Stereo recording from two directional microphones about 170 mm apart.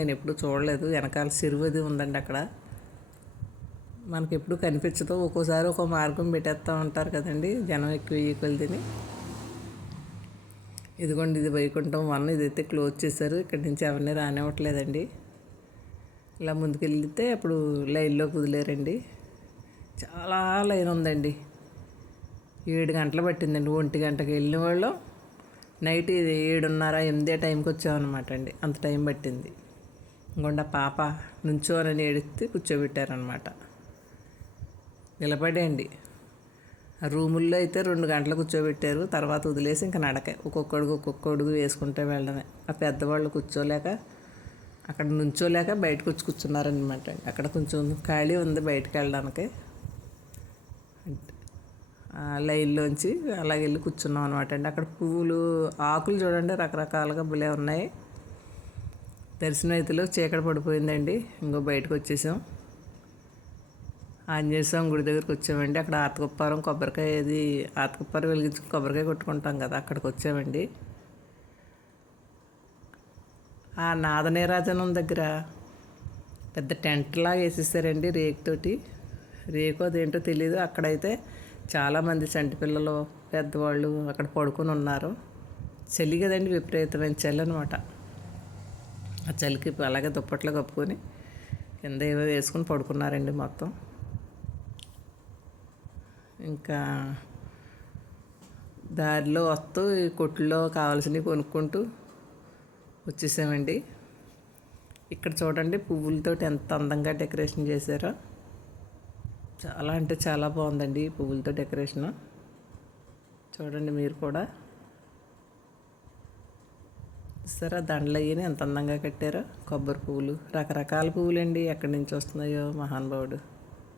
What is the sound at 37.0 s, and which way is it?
A man's voice, 15° left (ahead or behind).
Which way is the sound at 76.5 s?
10° left (ahead or behind).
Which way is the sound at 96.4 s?
10° left (ahead or behind).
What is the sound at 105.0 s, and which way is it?
Speech, 15° left (ahead or behind).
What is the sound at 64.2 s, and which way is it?
Speech, 10° left (ahead or behind).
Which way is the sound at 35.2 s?
15° left (ahead or behind).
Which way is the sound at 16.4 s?
15° left (ahead or behind).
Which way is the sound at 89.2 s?
10° left (ahead or behind).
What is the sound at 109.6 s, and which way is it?
Speech, 10° left (ahead or behind).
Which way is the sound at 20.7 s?
15° left (ahead or behind).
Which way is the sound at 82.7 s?
10° left (ahead or behind).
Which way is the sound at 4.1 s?
15° left (ahead or behind).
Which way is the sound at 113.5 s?
10° left (ahead or behind).